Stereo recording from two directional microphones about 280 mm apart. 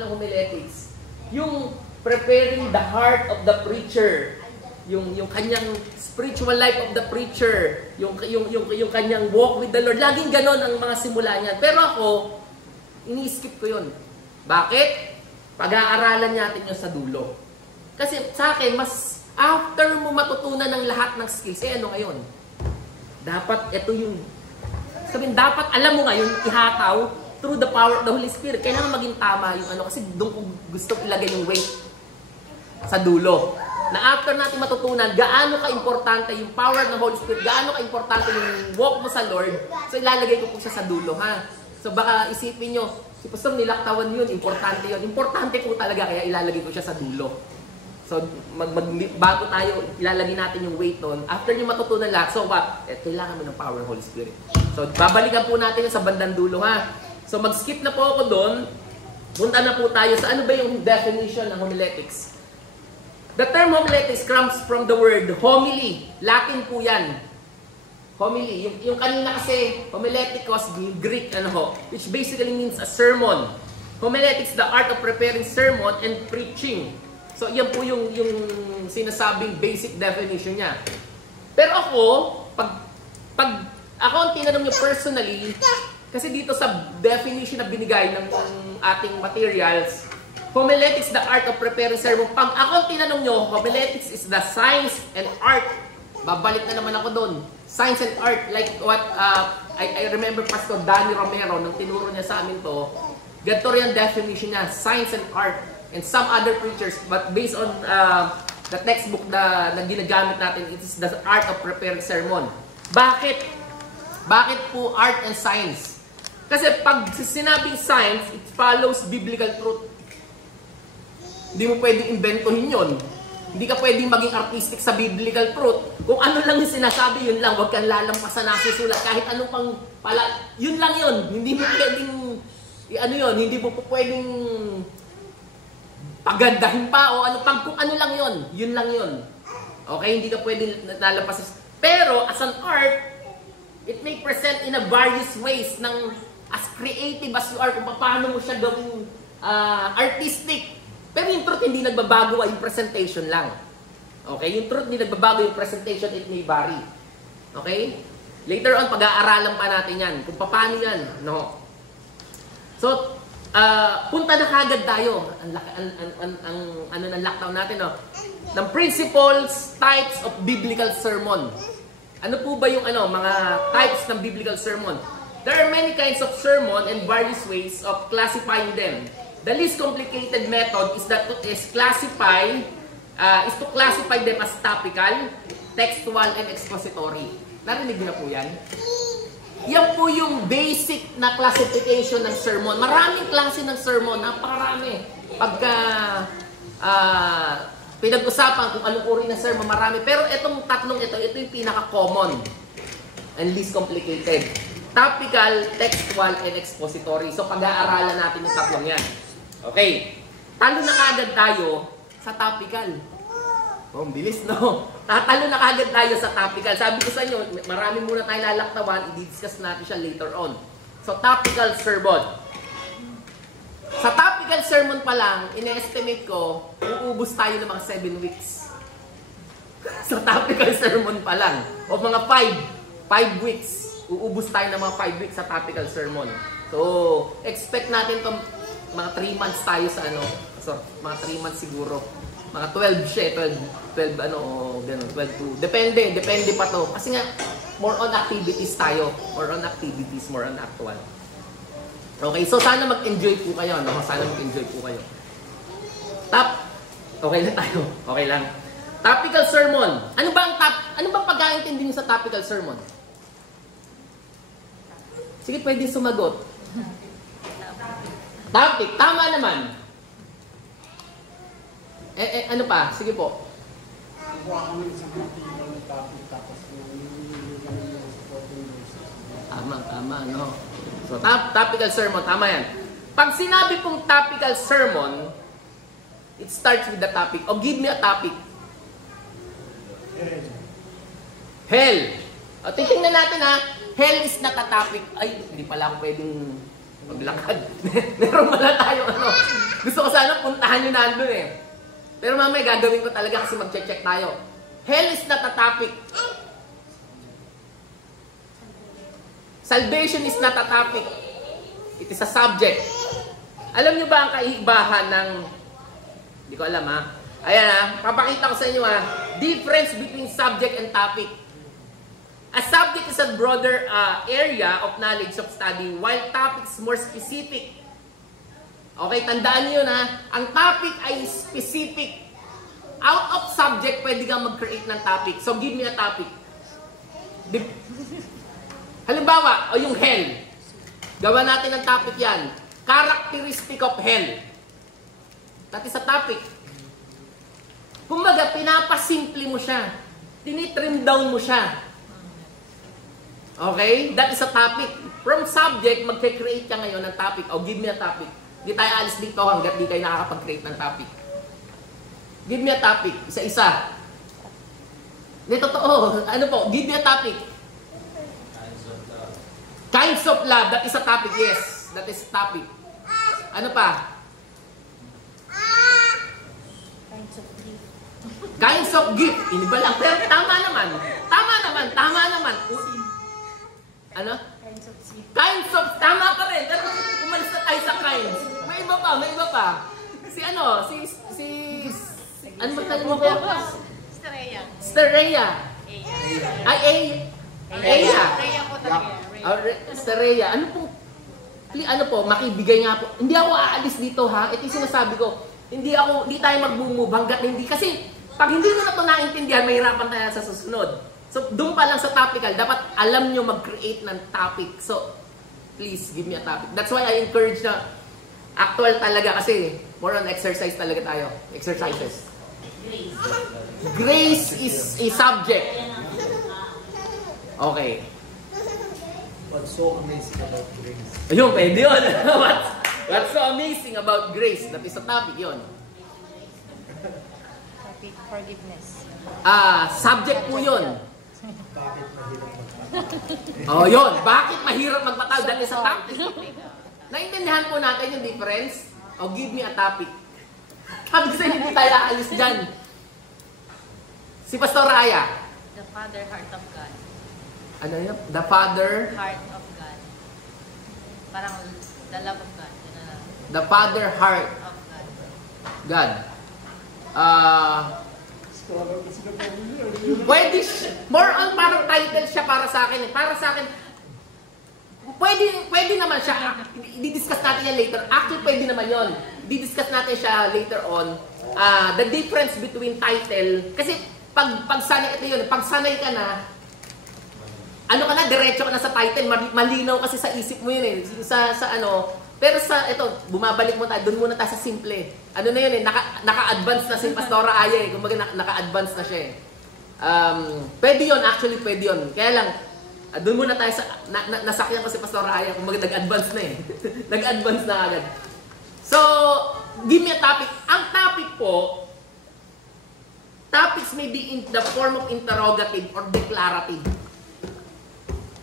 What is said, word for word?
homiletics. Yung preparing the heart of the preacher, yung yung kanyang spiritual life of the preacher, yung yung yung yung kanyang walk with the Lord. Laging ganon ang mga simula niyan. Pero ako, ini-skip ko 'yon. Bakit? Pag-aaralan natin 'yon sa dulo. Kasi sa akin, mas after mo matutunan ng lahat ng skills, eh ano ngayon? Dapat ito yung sabihin, dapat alam mo ngayon ihataw through the power of the Holy Spirit. Kailangan maging tama yung ano, kasi doon ko gusto ilagay yung weight sa dulo. Na after natin matutunan, gaano ka-importante yung power ng Holy Spirit, gaano ka-importante yung walk mo sa Lord, so ilalagay ko po siya sa dulo, ha? So baka isipin nyo, si Pastor nilaktawan yun, importante yun. Importante po talaga, kaya ilalagay ko siya sa dulo. So mag, mag, bago tayo, ilalagay natin yung weight nun. After nyo matutunan lahat, so what? Eh, kailangan mo ng power ng Holy Spirit. So babalikan po natin yun sa bandang dulo, ha? So mag-skip na po ako doon. Punta na po tayo sa ano ba yung definition ng homiletics. The term homiletics comes from the word homily. Latin po yan. Homily. Yung, yung kanina kasi, homiletikos, Greek, ano ho, which basically means a sermon. Homiletics, the art of preparing sermon and preaching. So yan po yung, yung sinasabing basic definition niya. Pero ako, pag, pag ako ang tinanong niyo personally, kasi dito sa definition na binigay ng ating materials, homiletics, the art of preparing sermon. Pag ako tinanong nyo, homiletics is the science and art. Babalik na naman ako doon. Science and art, like what, uh, I, I remember Pastor Danny Romero, nung tinuro niya sa amin to, ganito rin ang definition niya, science and art. And some other preachers, but based on uh, the textbook na, na ginagamit natin, it is the art of preparing sermon. Bakit? Bakit po art and science? Kasi pag sinabing science, it follows biblical truth. Hindi mo pwedeng inventohin yun. Hindi ka pwedeng maging artistic sa biblical truth. Kung ano lang yung sinasabi, yun lang. Huwag kang lalampasan na susulat. Kahit anong pang pala, yun lang yun. Hindi mo pwedeng, ano yun, hindi mo pwedeng pagandahin pa o ano pang, kung ano lang yun. Yun lang yun. Okay? Hindi ka pwedeng lalampasan. Pero, as an art, it may present in a various ways ng as creative as you are, kung paano mo siya gawing uh, artistic. Pero yung truth hindi nagbabago, yung presentation lang. Okay? Yung truth hindi nagbabago, yung presentation, it may vary. Okay? Later on, pag-aaralan pa natin yan. Kung paano yan. No? So, uh, punta na kagad tayo. Ang, ang, ang, ang, ang ano ng lockdown natin, no? Ng principles, types of biblical sermon. Ano po ba yung ano, mga types ng biblical sermon? There are many kinds of sermon and various ways of classifying them. The least complicated method is that to, is classify uh, is to classify them as topical, textual, and expository. Narinig na po yan? Yan po yung basic na classification ng sermon. Maraming klase ng sermon, napakarami. Pagka uh, pinag-usapan kung anong uri ng sermon, marami. Pero itong tatlong ito, ito yung pinaka-common and least complicated. Topical, textual, and expository. So, pag-aaralan natin yung tatlong yan. Okay. Talo na kagad tayo sa topical. Oh, bilis, no? Tatalo na kagad tayo sa topical. Sabi ko sa inyo, marami muna tayo lalaktawan. I-discuss natin siya later on. So, topical sermon. Sa topical sermon pa lang, ine-estimate ko, uubos tayo ng mga seven weeks. Sa topical sermon pa lang. O mga five. five weeks. Uubos tayo ng mga five weeks sa topical sermon. So, expect natin to mga three months tayo sa ano. So, mga three months siguro. Mga twelve siya, twelve, twelve ano, ganun, twelve to. Depende, depende pa to. Kasi nga, more on activities tayo. More on activities, more on actual. Okay, so sana mag-enjoy po kayo, no? Sana mag-enjoy po kayo. Top, okay na tayo. Okay lang. Topical sermon. Ano ba ang top, ano ba pagkaintindi niyo sa topical sermon? Sige, pwede sumagot. Topic. Tama naman. Eh, eh, ano pa? Sige po. Tama, tama, no? So, top, topical sermon. Tama yan. Pag sinabi pong topical sermon, it starts with the topic. Oh, give me a topic. Hell. Hell. O, titingnan natin ha. Hell is not a topic. Ay, hindi pala ako pwedeng maglakad. Meron pala tayo ano. Gusto ko sana puntahan nyo nandun eh. Pero mamaya gagawin ko talaga kasi mag-check-check tayo. Hell is not a topic. Salvation is not a topic. It is a subject. Alam nyo ba ang kaibahan ng... Hindi ko alam ha. Ayan ha. Papakita ko sa inyo ha. Difference between subject and topic. A subject is a broader uh, area of knowledge of study while topic is more specific. Okay, tandaan niyo na, ang topic ay specific. Out of subject, pwede kang mag-create ng topic. So, give me a topic. Halimbawa, o yung hell. Gawa natin ng topic yan. Characteristic of hell. That is a topic. Kumbaga, pinapasimple mo siya. Tinitrim down mo siya. Okay? That is a topic. From subject, mag-create ka ngayon ng topic. O, give me a topic. Hindi tayo alis dito hanggat di kayo nakakapag-create ng topic. Give me a topic. Isa-isa. Hindi, totoo. Ano po? Give me a topic. Kinds of love. Kinds of love. That is a topic. Yes. That is a topic. Ano pa? Kinds of gift. Kinds of gift. Hindi ba lang? Pero tama naman. Tama naman. Tama naman. Ano? Kinds of sin. Kinds of, tama pa rin. Pero umalis na tayo sa kinds. May iba pa, may iba pa. Si ano, si, si, si ano ba tayo mo ba? Sterea. Sterea. Ay, ay. Sterea. Sterea po talaga. Sterea. Ano pong, ano po, makibigay nga po. Hindi ako aalis dito ha. Ito yung sinasabi ko. Hindi ako, hindi tayo mag-move hanggat hindi. Kasi, pag hindi mo na ito naintindihan, mahirapan tayo sa susunod. So, doon pa lang sa topical, dapat alam nyo mag-create ng topic. So, please, give me a topic. That's why I encourage na actual talaga kasi more on exercise talaga tayo. Exercises. Grace. Grace is a subject. Okay. What's so amazing about grace? Ayun, pwede yun. What's, what's so amazing about grace? That is a topic yun. Topic, forgiveness. Ah, subject po yun. Bakit mahirap magpatawad? Oh, yun. Bakit mahirap magpatawad? That is a topic. Naintindihan po natin yung difference. Oh, give me a topic. Sabi ko hindi tayo aalis dyan. Si Pastor Aya. The Father, Heart of God. Ano yun? The Father? Heart of God. Parang the love of God. The Father, Heart of God. God. Ah... Uh, pwede, more on parang title siya para sa akin. Para sa akin, pwede, pwede naman siya, i-discuss natin yan later. Actually, pwede naman yon. I-discuss natin siya later on. Uh, the difference between title, kasi pag, pag sanay, ito yun, pag sanay ka na, ano ka na, diretso ka na sa title, malinaw kasi sa isip mo yun eh. Sa, sa ano, pero sa, ito, bumabalik mo tayo, doon muna tayo sa simple. Ano na yun eh, naka, naka-advance na si Pastora Aya eh. Kumbaga naka-advance na siya eh. Um, pwede yun, actually pwede yun. Kaya lang, uh, doon muna tayo sa, na, na, nasakyan ko si Pastora Aya. Kumbaga nag-advance na eh. Nag-advance na agad. So, give me a topic. Ang topic po, topics may be in the form of interrogative or declarative.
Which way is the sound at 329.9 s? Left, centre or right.
Centre.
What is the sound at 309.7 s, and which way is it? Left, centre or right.
A woman's voice, centre.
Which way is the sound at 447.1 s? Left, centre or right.
Centre.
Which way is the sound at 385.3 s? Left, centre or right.
Centre.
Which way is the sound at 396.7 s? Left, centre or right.
Centre.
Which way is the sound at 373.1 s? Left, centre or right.
Left.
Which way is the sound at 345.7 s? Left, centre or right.
Centre.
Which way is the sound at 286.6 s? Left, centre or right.
Centre.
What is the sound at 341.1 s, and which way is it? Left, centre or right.
A woman's voice, centre.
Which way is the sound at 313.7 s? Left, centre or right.
Centre.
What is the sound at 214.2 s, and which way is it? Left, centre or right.
A woman's voice, centre.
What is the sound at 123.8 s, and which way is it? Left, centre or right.
Speech, centre.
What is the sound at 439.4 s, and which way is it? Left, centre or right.
A woman's voice, centre.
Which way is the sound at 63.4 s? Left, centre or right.
Centre.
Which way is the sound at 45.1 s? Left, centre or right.
Centre.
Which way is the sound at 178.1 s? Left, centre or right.
Centre.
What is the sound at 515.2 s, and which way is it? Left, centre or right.
A man's voice, centre.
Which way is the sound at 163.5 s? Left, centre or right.
Centre.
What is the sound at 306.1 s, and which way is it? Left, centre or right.
Music, left.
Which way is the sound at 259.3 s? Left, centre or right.
Centre.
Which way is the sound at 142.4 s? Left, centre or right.
Centre.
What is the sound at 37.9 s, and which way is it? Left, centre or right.
A woman's voice, centre.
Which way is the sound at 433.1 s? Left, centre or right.
Centre.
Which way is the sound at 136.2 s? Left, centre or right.
Centre.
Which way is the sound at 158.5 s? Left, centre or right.
Centre.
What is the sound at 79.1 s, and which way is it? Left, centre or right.
Speech, centre.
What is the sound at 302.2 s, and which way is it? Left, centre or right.
A woman's voice, centre.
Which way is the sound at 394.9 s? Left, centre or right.
Centre.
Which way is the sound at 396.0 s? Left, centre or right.
Left.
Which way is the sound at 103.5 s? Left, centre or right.
Centre.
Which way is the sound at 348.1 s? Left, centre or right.
Centre.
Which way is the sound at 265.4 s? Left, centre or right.
Centre.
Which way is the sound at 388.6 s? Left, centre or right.
Centre.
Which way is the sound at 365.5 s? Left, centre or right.
Centre.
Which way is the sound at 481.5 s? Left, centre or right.
Centre.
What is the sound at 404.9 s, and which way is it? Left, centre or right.
A woman's voice, centre.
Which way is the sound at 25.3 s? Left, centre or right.
Centre.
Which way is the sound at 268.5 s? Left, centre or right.
Centre.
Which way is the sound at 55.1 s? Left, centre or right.
Centre.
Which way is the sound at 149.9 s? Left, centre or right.
Centre.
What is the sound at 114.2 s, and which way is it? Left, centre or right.
Speech, centre.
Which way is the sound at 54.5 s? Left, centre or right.
Left.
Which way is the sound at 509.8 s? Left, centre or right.
Centre.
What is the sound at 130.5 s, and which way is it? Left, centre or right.
Speech, centre.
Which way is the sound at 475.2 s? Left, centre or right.
Centre.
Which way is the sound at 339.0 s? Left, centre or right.
Centre.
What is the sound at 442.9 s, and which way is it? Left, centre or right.
Speech, centre.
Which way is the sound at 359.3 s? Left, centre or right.
Centre.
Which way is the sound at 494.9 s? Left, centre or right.
Centre.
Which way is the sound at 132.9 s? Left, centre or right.
Centre.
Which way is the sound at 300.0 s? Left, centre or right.
Centre.